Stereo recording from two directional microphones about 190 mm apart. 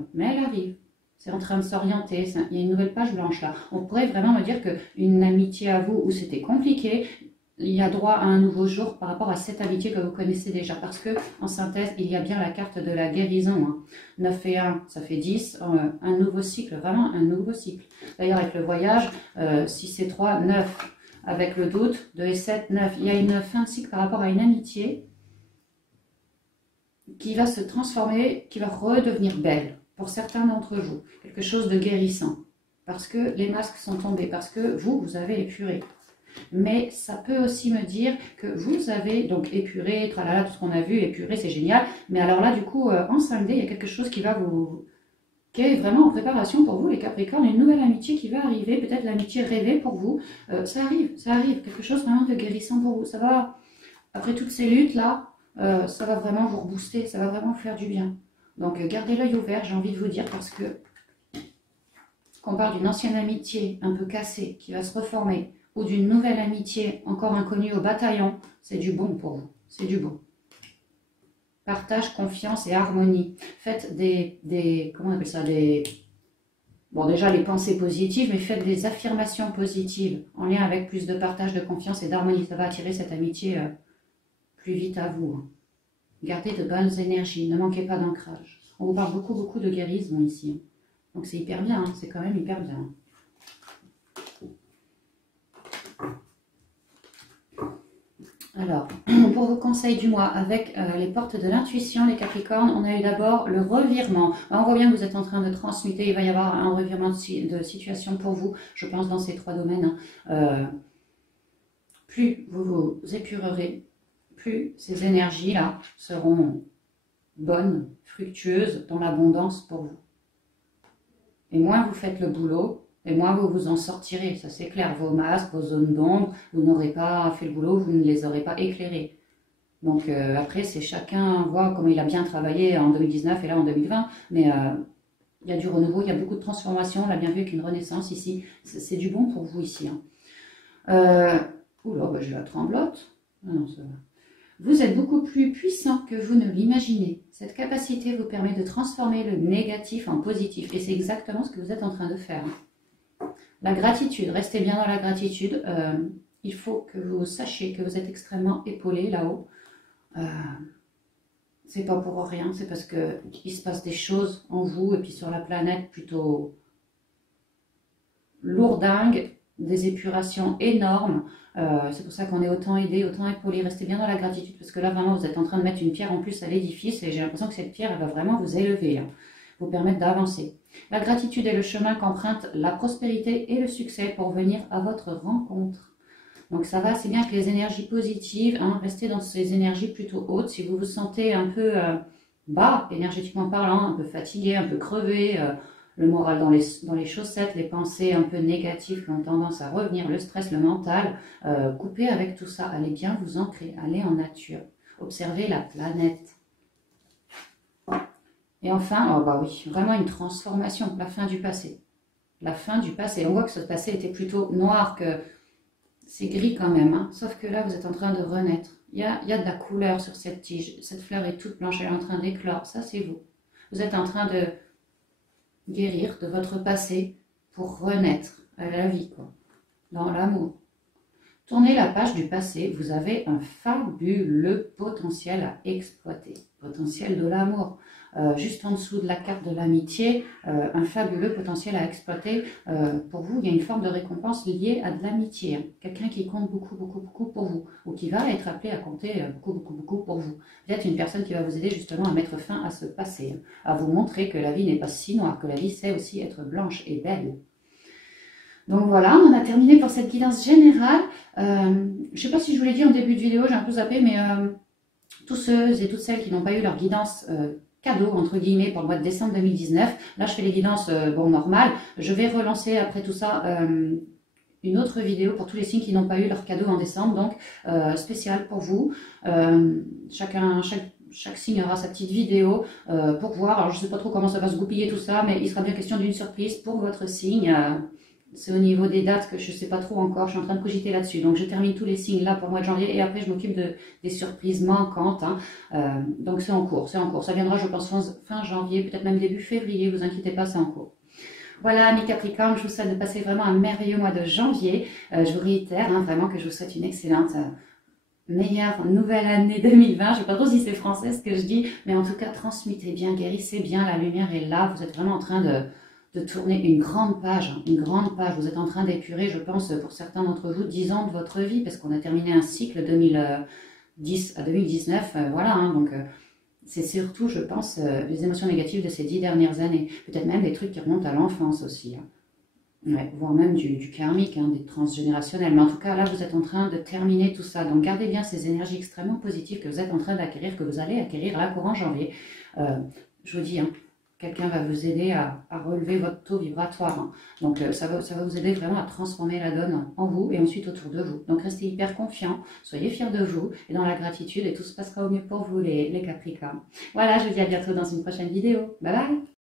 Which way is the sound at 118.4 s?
45° right (ahead or behind).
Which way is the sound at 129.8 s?
40° right (ahead or behind).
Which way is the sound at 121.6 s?
50° right (ahead or behind).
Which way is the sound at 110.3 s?
40° right (ahead or behind).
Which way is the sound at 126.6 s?
45° right (ahead or behind).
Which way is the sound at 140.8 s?
45° right (ahead or behind).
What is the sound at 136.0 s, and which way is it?
Speech, 45° right (ahead or behind).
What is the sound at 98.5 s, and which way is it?
Speech, 40° right (ahead or behind).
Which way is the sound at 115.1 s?
45° right (ahead or behind).